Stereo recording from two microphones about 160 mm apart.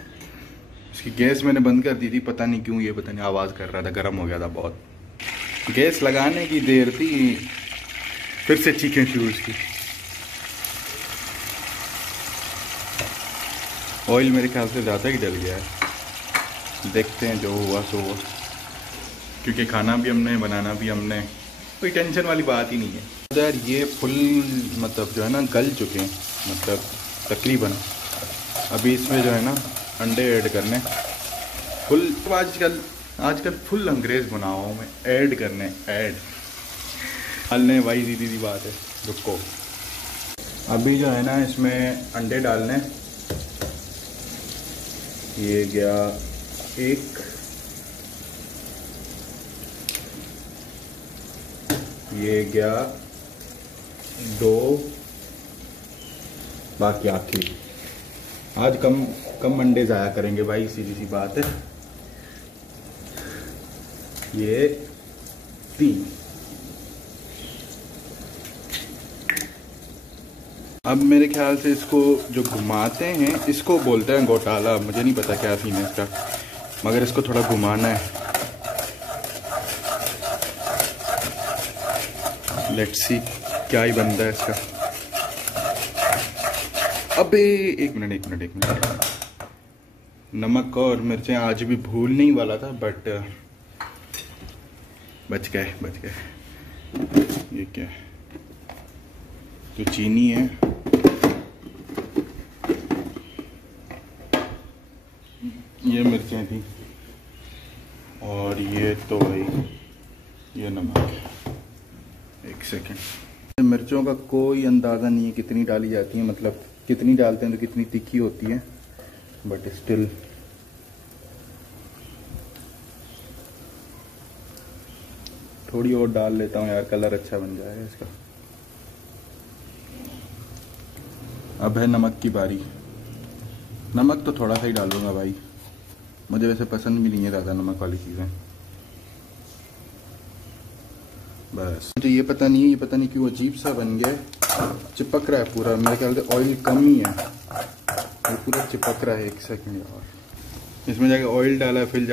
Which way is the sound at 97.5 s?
20° right (ahead or behind).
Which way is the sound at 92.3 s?
15° right (ahead or behind).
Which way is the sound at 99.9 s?
25° right (ahead or behind).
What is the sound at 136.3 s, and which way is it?
A man's voice, 50° left (ahead or behind).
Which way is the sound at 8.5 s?
5° right (ahead or behind).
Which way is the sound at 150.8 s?
5° right (ahead or behind).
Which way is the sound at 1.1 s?
5° right (ahead or behind).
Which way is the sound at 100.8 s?
20° right (ahead or behind).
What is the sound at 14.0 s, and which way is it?
Speech, centre (ahead or behind).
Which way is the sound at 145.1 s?
25° left (ahead or behind).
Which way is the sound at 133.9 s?
35° left (ahead or behind).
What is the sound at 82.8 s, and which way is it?
Speech, centre (ahead or behind).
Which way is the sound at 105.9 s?
15° right (ahead or behind).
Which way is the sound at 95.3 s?
10° right (ahead or behind).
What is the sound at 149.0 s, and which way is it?
Speech, 20° left (ahead or behind).